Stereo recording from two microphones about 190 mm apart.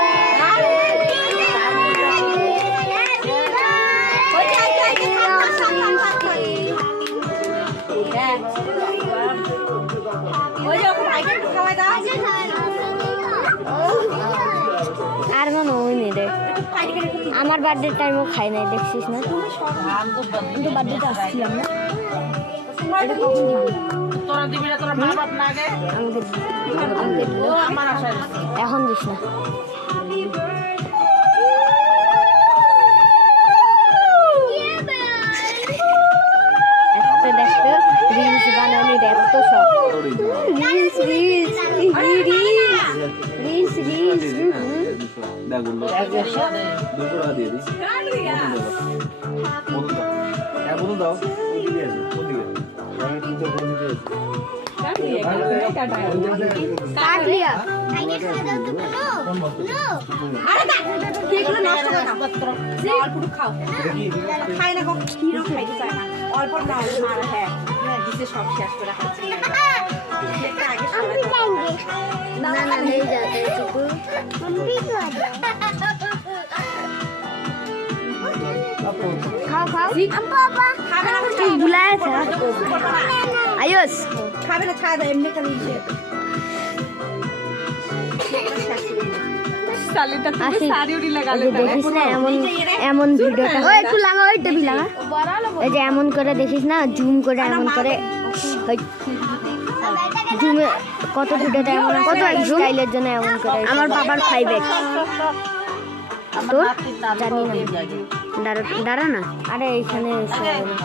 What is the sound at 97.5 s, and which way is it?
A woman's voice, 15° right (ahead or behind).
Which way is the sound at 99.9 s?
10° right (ahead or behind).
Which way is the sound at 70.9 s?
20° left (ahead or behind).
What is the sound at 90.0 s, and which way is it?
A woman's voice, 5° right (ahead or behind).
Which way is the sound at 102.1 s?
Centre (ahead or behind).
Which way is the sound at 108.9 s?
5° right (ahead or behind).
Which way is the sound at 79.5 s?
5° right (ahead or behind).